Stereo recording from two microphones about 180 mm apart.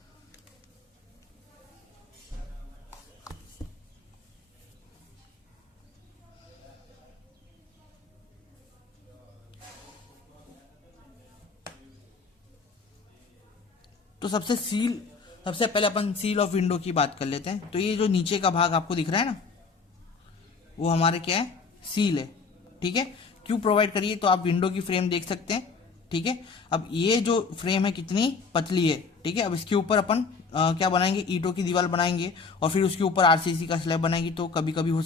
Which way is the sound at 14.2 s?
25° left (ahead or behind).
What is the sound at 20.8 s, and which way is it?
Speech, 35° left (ahead or behind).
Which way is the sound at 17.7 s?
30° left (ahead or behind).